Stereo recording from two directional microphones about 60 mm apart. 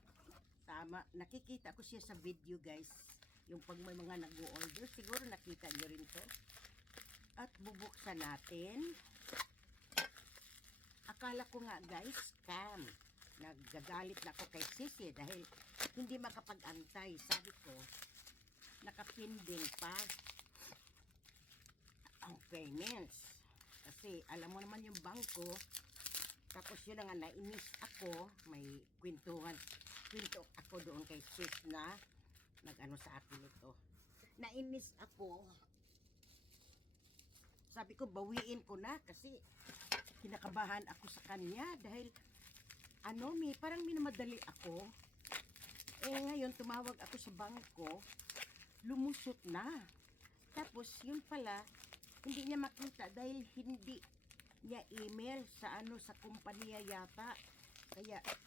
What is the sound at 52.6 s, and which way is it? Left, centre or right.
Speech, left.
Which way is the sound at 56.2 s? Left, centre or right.
Left.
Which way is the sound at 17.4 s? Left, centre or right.
Left.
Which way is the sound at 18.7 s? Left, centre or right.
Left.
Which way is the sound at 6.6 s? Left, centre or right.
Left.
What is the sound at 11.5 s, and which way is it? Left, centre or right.
Speech, left.